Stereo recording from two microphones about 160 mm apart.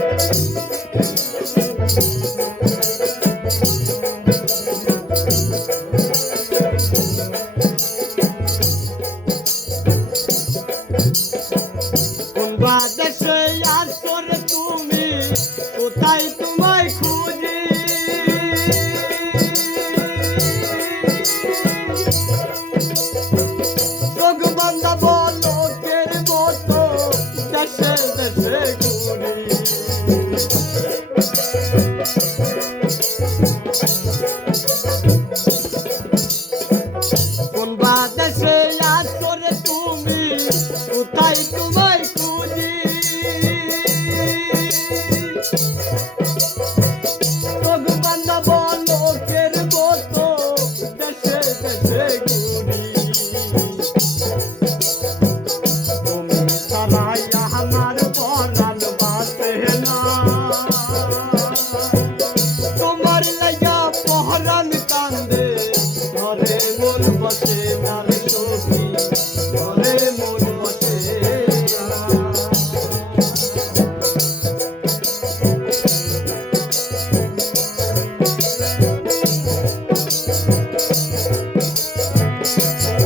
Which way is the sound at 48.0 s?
20° right (ahead or behind).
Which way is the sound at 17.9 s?
20° right (ahead or behind).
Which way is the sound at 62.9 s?
20° right (ahead or behind).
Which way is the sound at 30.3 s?
10° left (ahead or behind).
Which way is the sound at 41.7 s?
20° right (ahead or behind).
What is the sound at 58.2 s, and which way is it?
Music, 25° right (ahead or behind).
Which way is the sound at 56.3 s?
Centre (ahead or behind).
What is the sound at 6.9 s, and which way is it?
Music, 10° left (ahead or behind).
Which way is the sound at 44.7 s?
5° right (ahead or behind).